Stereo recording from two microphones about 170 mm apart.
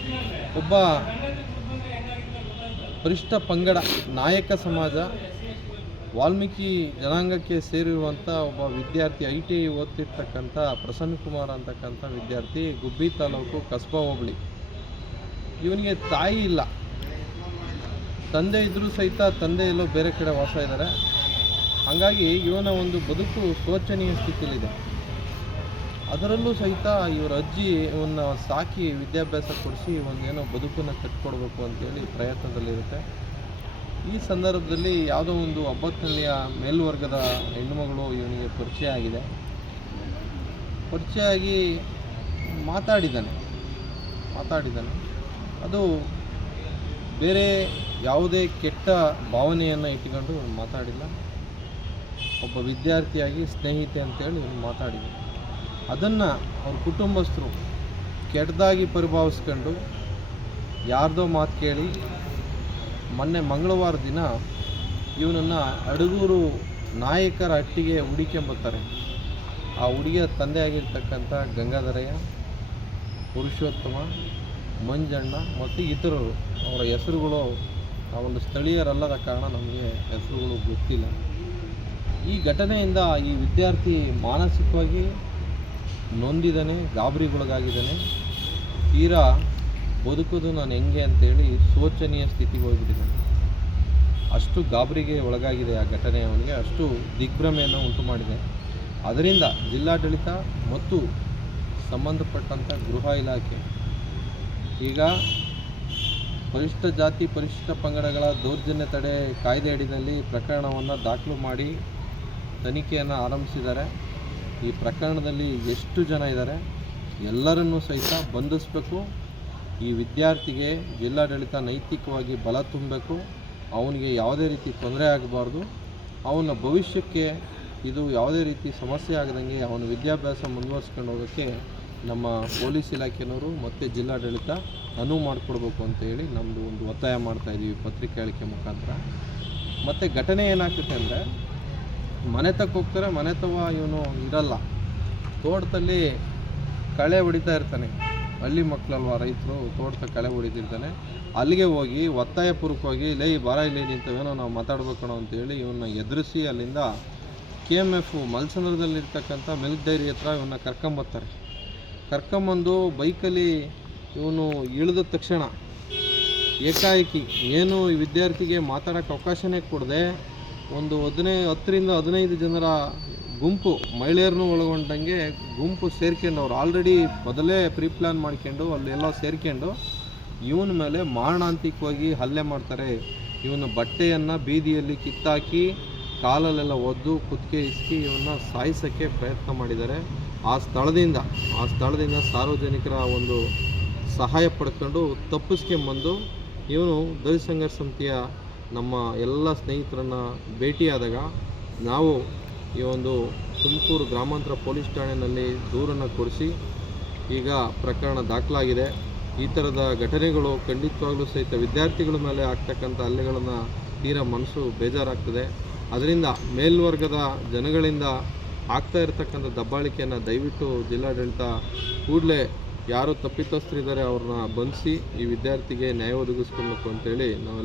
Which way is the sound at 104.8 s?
30° right (ahead or behind).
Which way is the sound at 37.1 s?
10° right (ahead or behind).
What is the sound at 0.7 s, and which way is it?
Speech, 25° right (ahead or behind).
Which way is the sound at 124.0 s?
30° right (ahead or behind).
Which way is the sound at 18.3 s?
25° right (ahead or behind).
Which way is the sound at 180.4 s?
20° right (ahead or behind).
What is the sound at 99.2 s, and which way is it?
Speech, 30° right (ahead or behind).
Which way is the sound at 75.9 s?
30° right (ahead or behind).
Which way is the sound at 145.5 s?
25° right (ahead or behind).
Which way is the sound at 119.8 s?
30° right (ahead or behind).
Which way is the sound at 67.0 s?
20° right (ahead or behind).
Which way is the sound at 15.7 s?
25° right (ahead or behind).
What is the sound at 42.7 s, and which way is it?
Speech, 25° right (ahead or behind).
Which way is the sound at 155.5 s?
30° right (ahead or behind).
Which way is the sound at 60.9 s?
25° right (ahead or behind).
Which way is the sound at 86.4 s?
30° right (ahead or behind).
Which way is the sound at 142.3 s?
25° right (ahead or behind).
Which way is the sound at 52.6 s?
30° right (ahead or behind).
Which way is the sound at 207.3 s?
25° right (ahead or behind).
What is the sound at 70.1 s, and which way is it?
Speech, 30° right (ahead or behind).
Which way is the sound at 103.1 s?
30° right (ahead or behind).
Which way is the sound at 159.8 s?
30° right (ahead or behind).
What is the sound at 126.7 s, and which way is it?
Speech, 30° right (ahead or behind).